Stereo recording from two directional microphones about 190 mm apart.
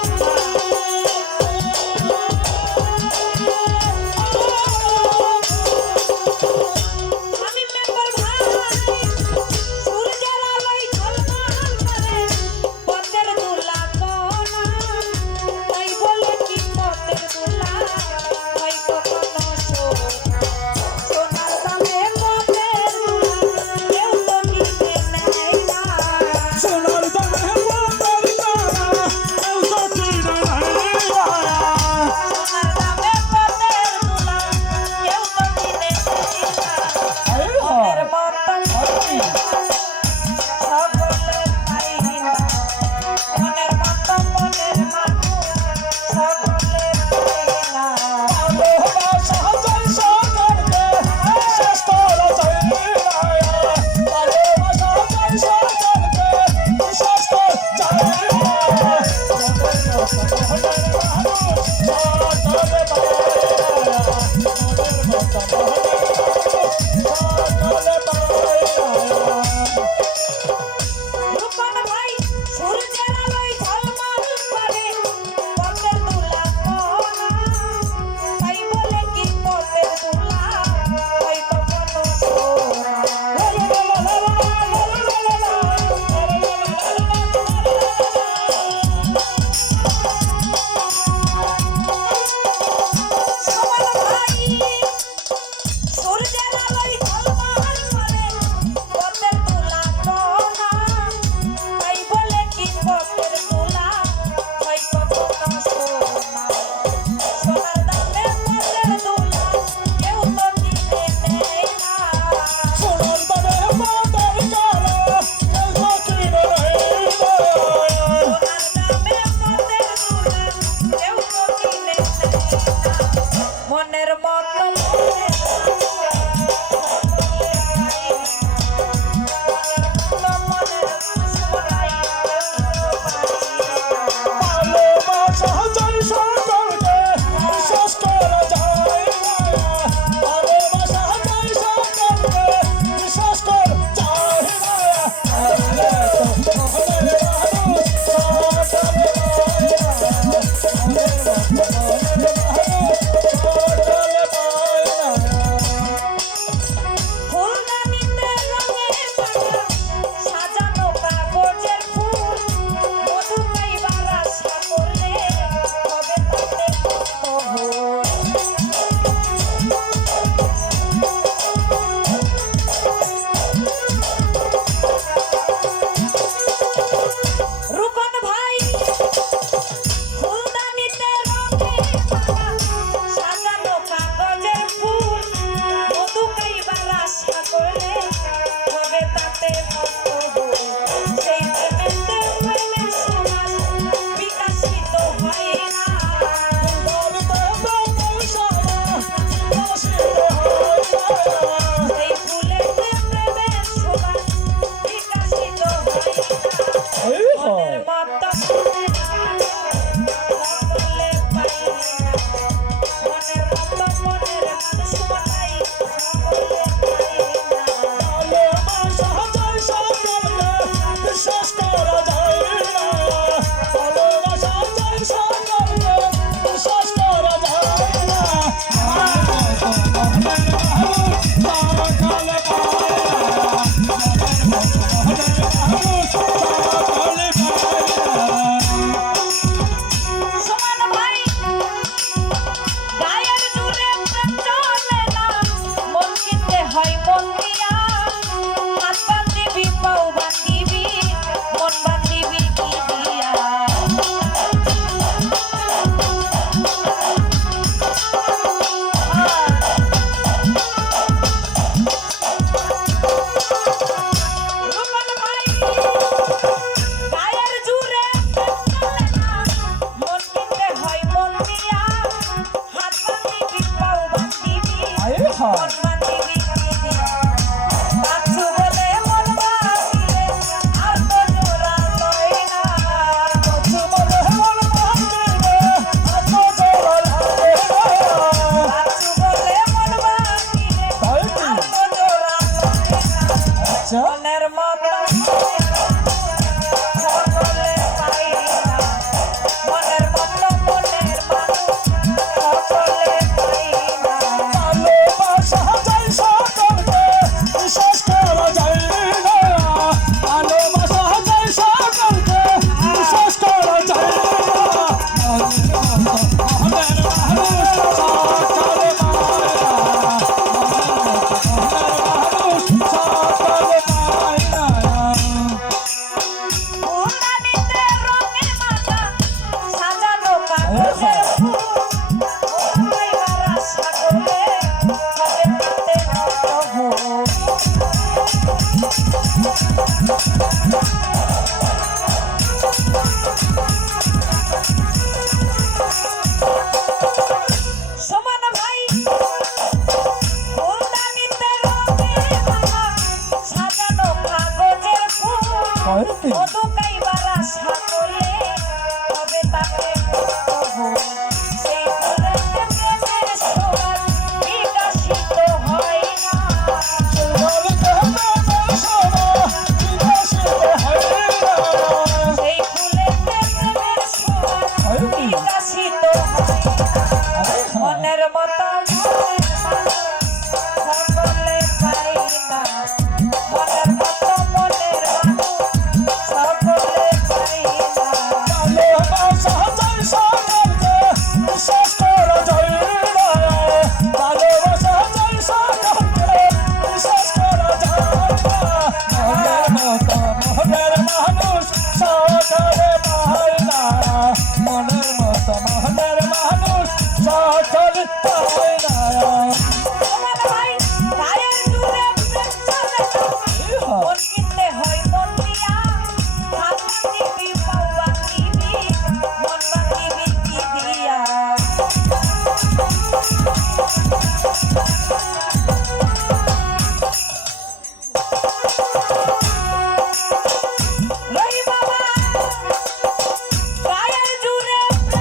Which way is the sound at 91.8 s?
25° right (ahead or behind).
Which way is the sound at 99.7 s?
25° right (ahead or behind).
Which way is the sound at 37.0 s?
10° right (ahead or behind).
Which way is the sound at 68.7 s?
25° right (ahead or behind).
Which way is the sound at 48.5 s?
20° right (ahead or behind).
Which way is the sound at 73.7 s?
25° right (ahead or behind).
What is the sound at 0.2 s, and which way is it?
Music, 25° left (ahead or behind).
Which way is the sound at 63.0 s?
25° right (ahead or behind).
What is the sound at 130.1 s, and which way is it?
Music, 15° right (ahead or behind).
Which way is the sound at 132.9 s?
Centre (ahead or behind).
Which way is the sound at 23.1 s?
25° left (ahead or behind).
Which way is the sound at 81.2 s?
25° right (ahead or behind).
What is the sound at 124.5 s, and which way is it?
Music, 35° right (ahead or behind).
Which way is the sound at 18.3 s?
25° left (ahead or behind).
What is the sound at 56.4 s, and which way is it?
Music, 15° right (ahead or behind).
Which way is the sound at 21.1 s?
20° left (ahead or behind).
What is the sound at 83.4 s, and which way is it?
Music, 25° right (ahead or behind).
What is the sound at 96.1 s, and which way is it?
Music, 25° right (ahead or behind).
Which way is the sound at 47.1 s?
20° right (ahead or behind).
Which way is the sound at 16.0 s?
25° left (ahead or behind).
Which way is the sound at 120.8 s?
45° right (ahead or behind).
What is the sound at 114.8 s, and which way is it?
Music, 25° right (ahead or behind).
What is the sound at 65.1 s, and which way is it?
Music, 25° right (ahead or behind).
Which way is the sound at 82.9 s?
45° right (ahead or behind).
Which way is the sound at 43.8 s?
10° right (ahead or behind).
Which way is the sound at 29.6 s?
Centre (ahead or behind).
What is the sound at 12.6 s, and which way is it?
Music, 25° left (ahead or behind).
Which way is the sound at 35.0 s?
Centre (ahead or behind).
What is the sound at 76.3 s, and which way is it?
Music, 25° right (ahead or behind).